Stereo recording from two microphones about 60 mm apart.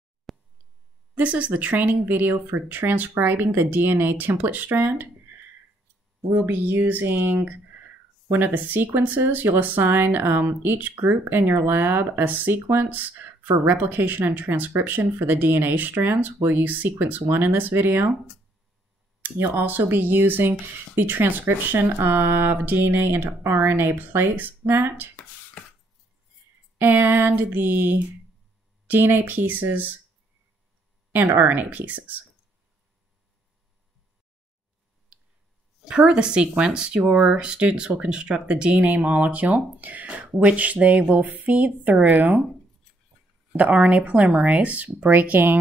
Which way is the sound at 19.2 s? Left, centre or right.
Right.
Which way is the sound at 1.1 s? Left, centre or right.
Right.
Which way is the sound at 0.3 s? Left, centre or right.
Centre.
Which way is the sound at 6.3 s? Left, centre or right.
Right.